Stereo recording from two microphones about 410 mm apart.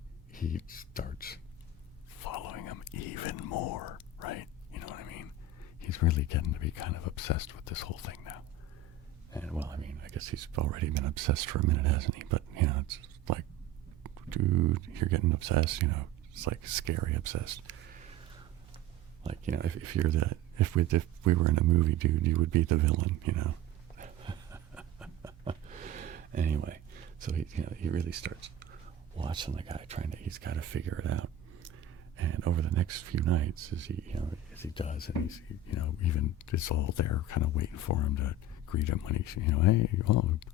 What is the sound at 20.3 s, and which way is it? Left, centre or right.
Speech, right.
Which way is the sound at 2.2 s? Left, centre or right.
Left.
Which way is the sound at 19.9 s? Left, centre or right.
Right.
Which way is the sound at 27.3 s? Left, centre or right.
Centre.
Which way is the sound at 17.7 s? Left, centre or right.
Centre.